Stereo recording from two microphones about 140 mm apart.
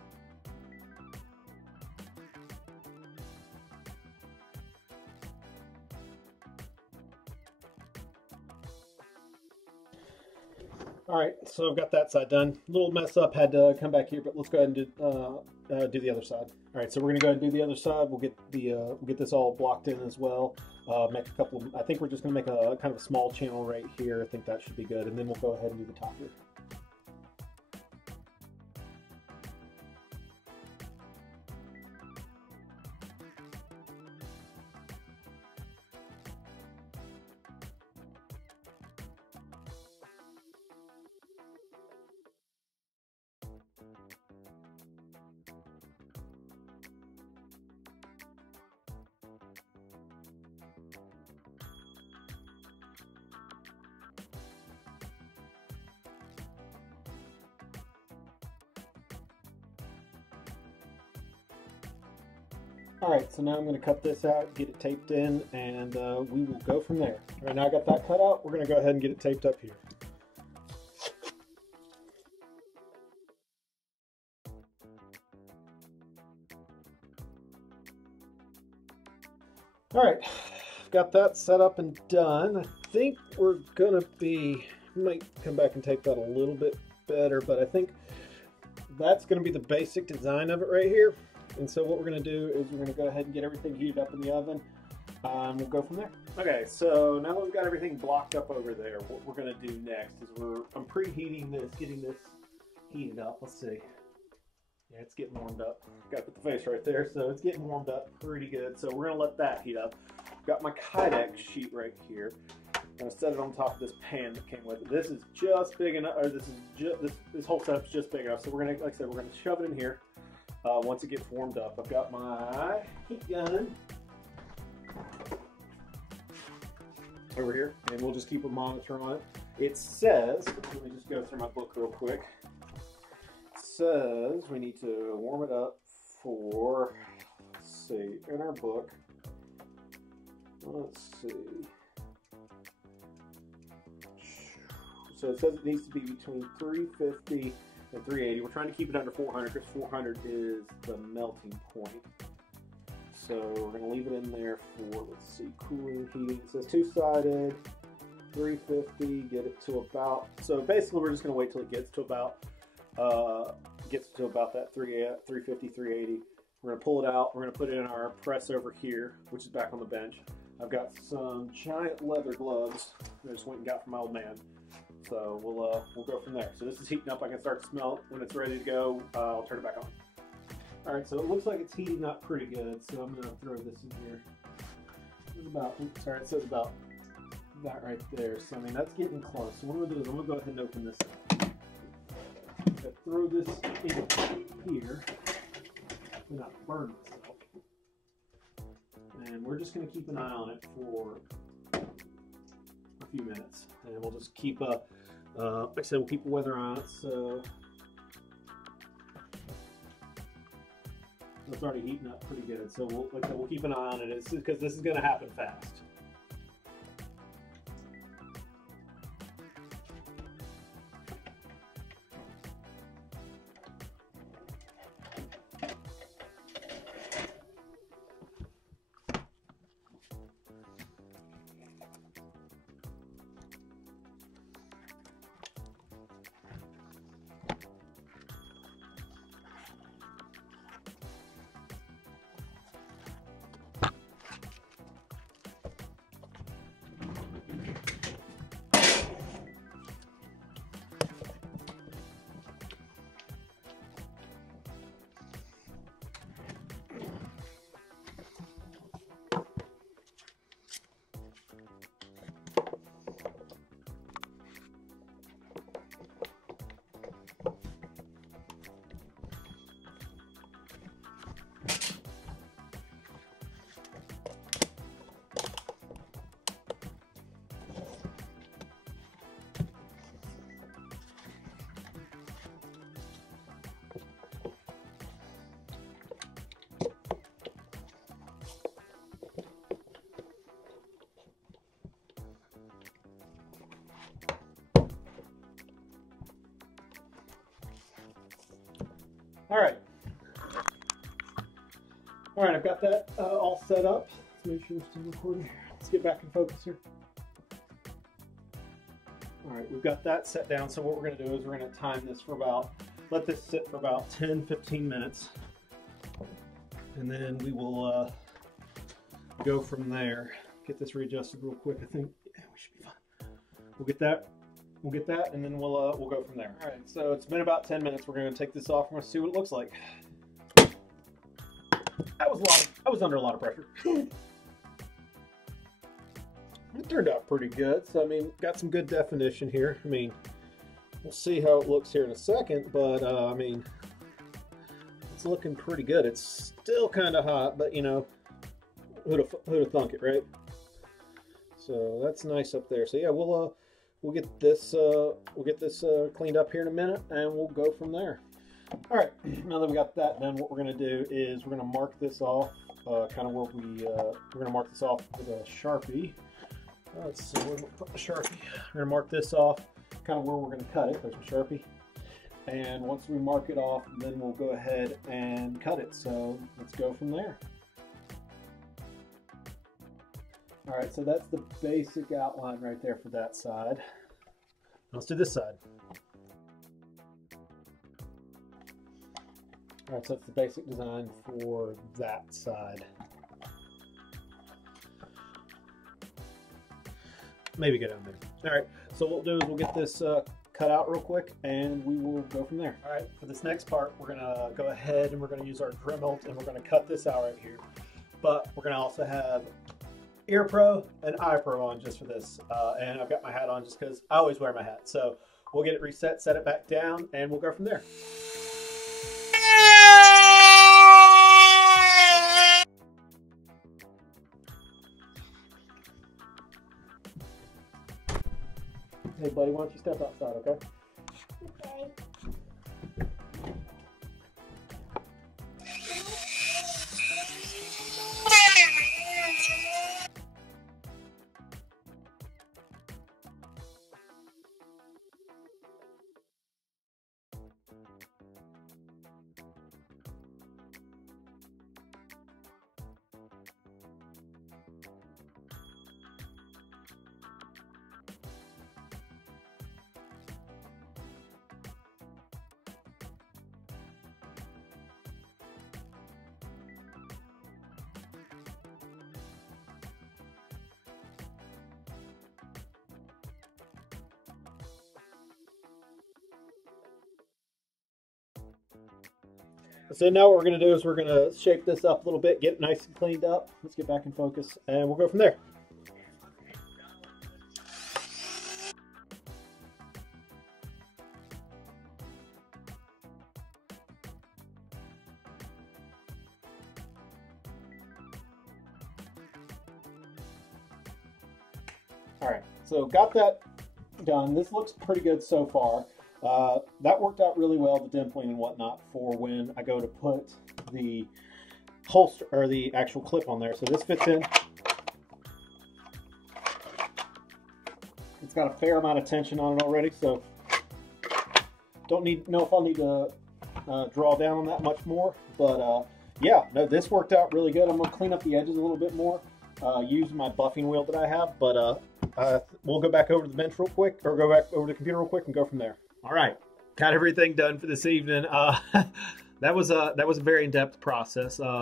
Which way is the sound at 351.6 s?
Centre (ahead or behind).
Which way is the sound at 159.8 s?
20° right (ahead or behind).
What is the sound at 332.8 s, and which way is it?
Speech, 5° left (ahead or behind).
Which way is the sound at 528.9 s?
Centre (ahead or behind).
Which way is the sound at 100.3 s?
Centre (ahead or behind).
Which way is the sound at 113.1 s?
15° right (ahead or behind).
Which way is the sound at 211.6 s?
15° left (ahead or behind).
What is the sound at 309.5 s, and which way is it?
Speech, 25° left (ahead or behind).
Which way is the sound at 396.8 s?
Centre (ahead or behind).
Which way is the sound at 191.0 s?
15° left (ahead or behind).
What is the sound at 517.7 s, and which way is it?
Music, centre (ahead or behind).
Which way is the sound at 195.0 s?
15° left (ahead or behind).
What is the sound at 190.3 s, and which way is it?
Speech, 15° left (ahead or behind).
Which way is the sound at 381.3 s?
Centre (ahead or behind).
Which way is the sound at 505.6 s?
Centre (ahead or behind).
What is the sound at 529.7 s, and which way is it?
Speech, 15° left (ahead or behind).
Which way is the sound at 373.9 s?
Centre (ahead or behind).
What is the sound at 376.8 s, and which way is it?
Speech, 5° left (ahead or behind).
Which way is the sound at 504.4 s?
15° left (ahead or behind).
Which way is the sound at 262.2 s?
5° left (ahead or behind).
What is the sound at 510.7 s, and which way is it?
Speech, 15° left (ahead or behind).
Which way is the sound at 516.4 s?
5° left (ahead or behind).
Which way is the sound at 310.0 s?
5° left (ahead or behind).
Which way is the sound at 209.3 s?
Centre (ahead or behind).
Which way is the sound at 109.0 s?
15° right (ahead or behind).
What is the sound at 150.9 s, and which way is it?
Speech, centre (ahead or behind).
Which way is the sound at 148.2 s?
20° right (ahead or behind).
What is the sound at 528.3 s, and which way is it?
Speech, 15° left (ahead or behind).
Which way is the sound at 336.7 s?
5° left (ahead or behind).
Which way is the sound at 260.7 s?
5° left (ahead or behind).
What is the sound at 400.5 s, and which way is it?
Speech, 5° left (ahead or behind).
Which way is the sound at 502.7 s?
10° left (ahead or behind).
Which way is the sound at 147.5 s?
Centre (ahead or behind).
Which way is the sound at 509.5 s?
15° left (ahead or behind).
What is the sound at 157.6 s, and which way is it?
Music, centre (ahead or behind).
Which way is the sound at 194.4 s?
Centre (ahead or behind).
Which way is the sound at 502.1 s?
Centre (ahead or behind).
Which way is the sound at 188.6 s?
Centre (ahead or behind).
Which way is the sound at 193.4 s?
15° left (ahead or behind).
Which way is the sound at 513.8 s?
5° left (ahead or behind).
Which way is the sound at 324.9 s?
15° left (ahead or behind).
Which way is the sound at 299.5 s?
5° left (ahead or behind).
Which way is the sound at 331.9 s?
Centre (ahead or behind).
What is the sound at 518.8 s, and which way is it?
Music, 10° left (ahead or behind).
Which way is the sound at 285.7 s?
5° right (ahead or behind).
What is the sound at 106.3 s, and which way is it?
Speech, 15° right (ahead or behind).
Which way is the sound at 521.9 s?
5° left (ahead or behind).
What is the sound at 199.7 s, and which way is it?
Speech, 15° left (ahead or behind).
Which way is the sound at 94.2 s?
Centre (ahead or behind).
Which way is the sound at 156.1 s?
20° right (ahead or behind).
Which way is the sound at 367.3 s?
15° right (ahead or behind).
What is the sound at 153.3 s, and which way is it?
Speech, 20° right (ahead or behind).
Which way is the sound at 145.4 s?
20° right (ahead or behind).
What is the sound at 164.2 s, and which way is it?
Speech, 15° right (ahead or behind).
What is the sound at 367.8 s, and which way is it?
Speech, centre (ahead or behind).